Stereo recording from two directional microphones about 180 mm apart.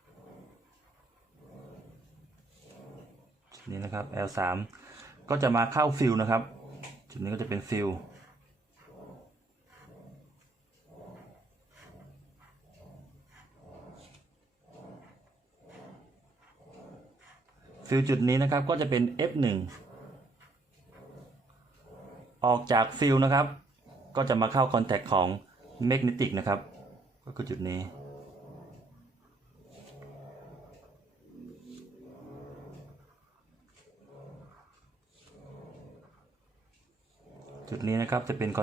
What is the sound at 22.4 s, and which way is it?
A man's voice, 25° right (ahead or behind).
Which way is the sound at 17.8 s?
20° right (ahead or behind).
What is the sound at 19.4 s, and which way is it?
A man's voice, 25° right (ahead or behind).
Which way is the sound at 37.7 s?
20° right (ahead or behind).